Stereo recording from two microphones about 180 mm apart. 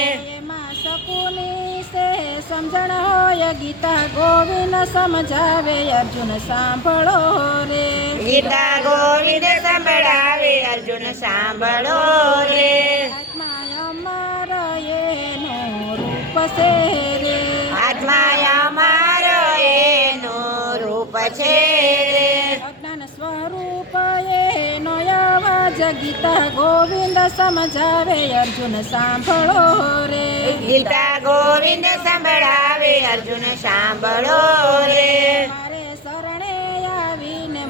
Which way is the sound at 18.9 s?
15° right (ahead or behind).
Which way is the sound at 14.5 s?
25° left (ahead or behind).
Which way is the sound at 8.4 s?
15° right (ahead or behind).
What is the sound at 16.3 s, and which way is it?
Vehicle, 30° left (ahead or behind).